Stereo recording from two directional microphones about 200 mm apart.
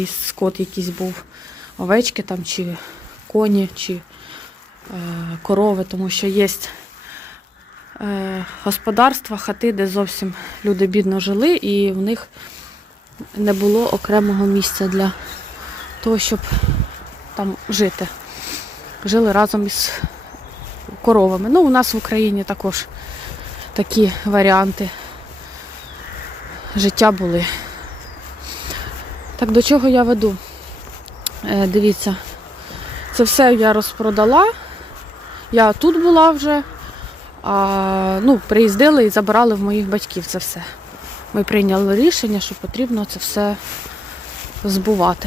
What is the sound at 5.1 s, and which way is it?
Speech, 25° right (ahead or behind).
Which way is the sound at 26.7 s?
15° right (ahead or behind).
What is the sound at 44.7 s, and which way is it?
Speech, 20° right (ahead or behind).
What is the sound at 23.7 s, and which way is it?
Speech, 25° right (ahead or behind).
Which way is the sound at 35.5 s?
20° right (ahead or behind).